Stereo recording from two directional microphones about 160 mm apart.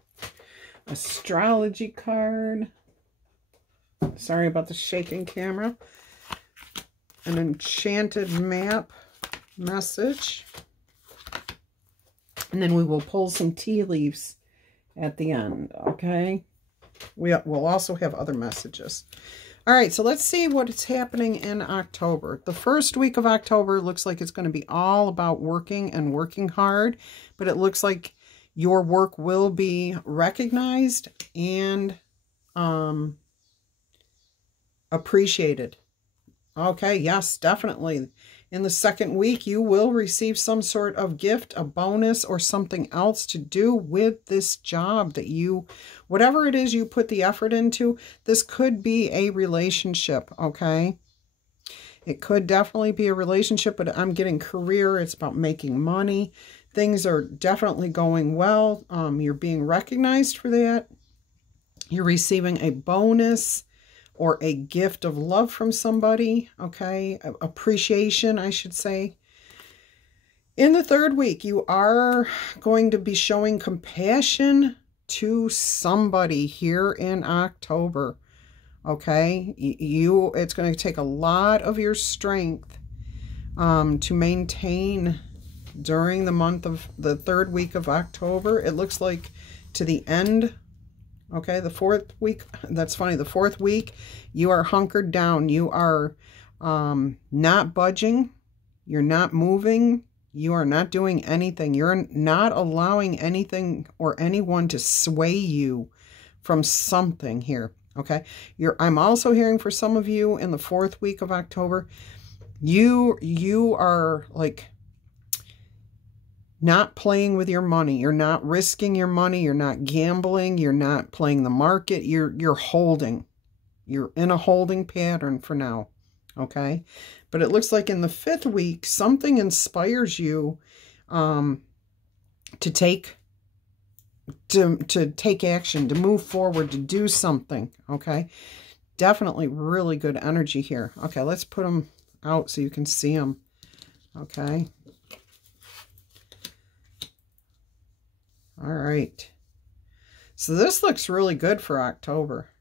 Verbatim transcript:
Astrology card. Sorry about the shaking camera. An enchanted map message. And then we will pull some tea leaves at the end, okay? We will also have other messages. All right, so let's see what's happening in October. The first week of October looks like it's going to be all about working and working hard, but it looks like your work will be recognized and um, appreciated. Okay, yes, definitely. In the second week, you will receive some sort of gift, a bonus, or something else to do with this job that you, whatever it is you put the effort into, this could be a relationship, okay? It could definitely be a relationship, but I'm getting career. It's about making money. Things are definitely going well. Um, you're being recognized for that. You're receiving a bonus or a gift of love from somebody, okay? Appreciation, I should say. In the third week, you are going to be showing compassion to somebody here in October, okay? You, it's going to take a lot of your strength um, to maintain during the month of the third week of October. It looks like to the end. Okay, the fourth week, that's funny, the fourth week, you are hunkered down. You are um, not budging. You're not moving. You are not doing anything. You're not allowing anything or anyone to sway you from something here, okay? You're, I'm also hearing for some of you in the fourth week of October, you, you are like not playing with your money. You're not risking your money. You're not gambling. You're not playing the market. You're, you're holding. You're in a holding pattern for now. Okay. But it looks like in the fifth week, something inspires you um, to take, to, to take action, to move forward, to do something. Okay. Definitely really good energy here. Okay. Let's put them out so you can see them. Okay. All right. So this looks really good for October.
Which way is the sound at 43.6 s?
40° left (ahead or behind).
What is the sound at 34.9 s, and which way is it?
Speech, 40° left (ahead or behind).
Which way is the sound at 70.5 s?
40° left (ahead or behind).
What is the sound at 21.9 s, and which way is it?
Speech, 35° left (ahead or behind).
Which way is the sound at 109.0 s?
40° left (ahead or behind).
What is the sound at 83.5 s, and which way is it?
Speech, 35° left (ahead or behind).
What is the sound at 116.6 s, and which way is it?
Speech, 40° left (ahead or behind).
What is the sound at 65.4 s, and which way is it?
Speech, 40° left (ahead or behind).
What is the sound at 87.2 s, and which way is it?
Speech, 45° left (ahead or behind).